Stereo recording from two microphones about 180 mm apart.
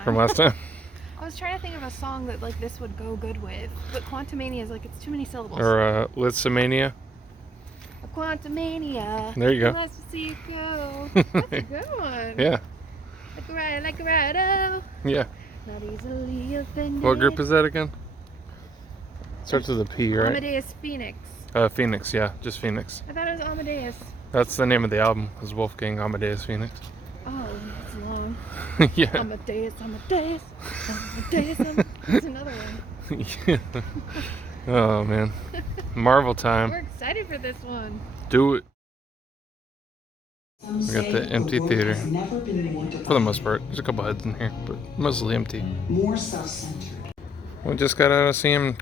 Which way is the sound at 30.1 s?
35° left (ahead or behind).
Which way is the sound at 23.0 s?
50° left (ahead or behind).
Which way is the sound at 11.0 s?
10° left (ahead or behind).